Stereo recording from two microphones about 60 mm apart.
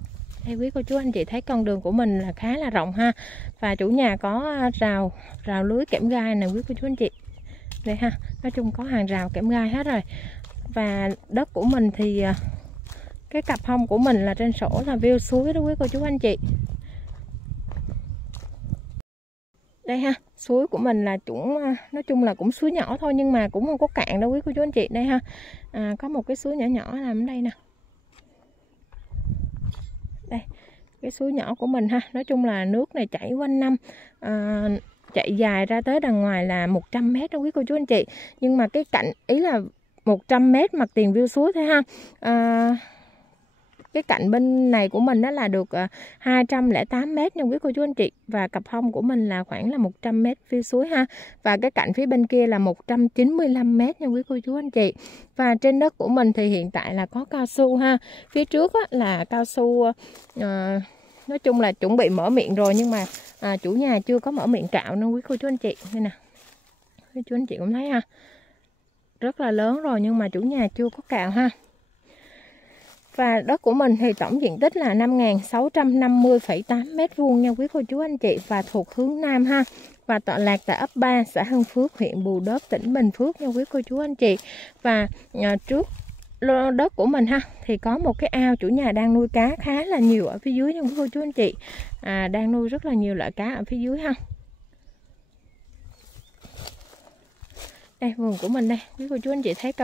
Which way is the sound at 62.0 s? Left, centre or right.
Left.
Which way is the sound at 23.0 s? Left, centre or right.
Centre.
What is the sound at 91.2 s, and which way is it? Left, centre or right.
Speech, left.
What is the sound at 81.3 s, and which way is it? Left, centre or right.
Speech, left.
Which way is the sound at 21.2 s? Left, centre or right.
Left.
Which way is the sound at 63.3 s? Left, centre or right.
Left.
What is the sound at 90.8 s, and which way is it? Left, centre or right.
Speech, left.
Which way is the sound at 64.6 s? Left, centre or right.
Centre.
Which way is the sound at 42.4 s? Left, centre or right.
Left.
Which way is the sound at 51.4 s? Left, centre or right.
Left.